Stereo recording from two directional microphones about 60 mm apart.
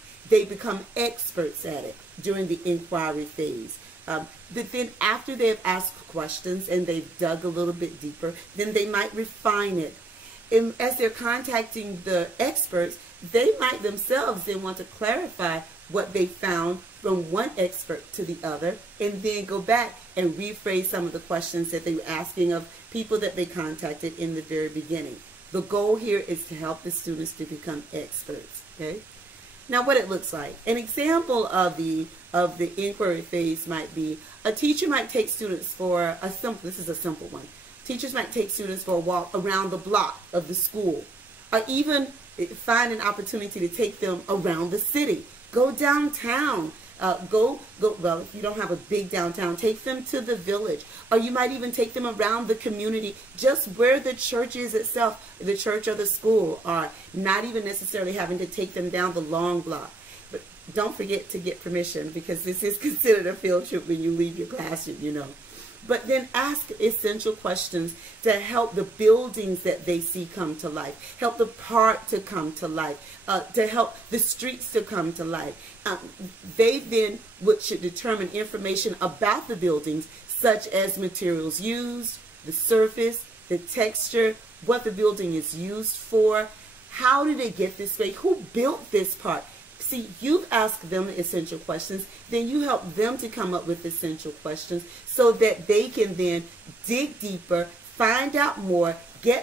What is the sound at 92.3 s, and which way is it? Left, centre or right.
Speech, right.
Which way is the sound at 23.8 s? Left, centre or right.
Right.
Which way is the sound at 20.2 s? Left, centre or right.
Right.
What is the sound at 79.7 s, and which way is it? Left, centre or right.
Speech, right.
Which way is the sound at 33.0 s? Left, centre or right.
Right.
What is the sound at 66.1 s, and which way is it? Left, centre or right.
Speech, right.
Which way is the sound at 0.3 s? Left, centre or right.
Right.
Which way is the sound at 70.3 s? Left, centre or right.
Right.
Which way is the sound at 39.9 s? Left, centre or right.
Right.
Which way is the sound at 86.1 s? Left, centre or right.
Right.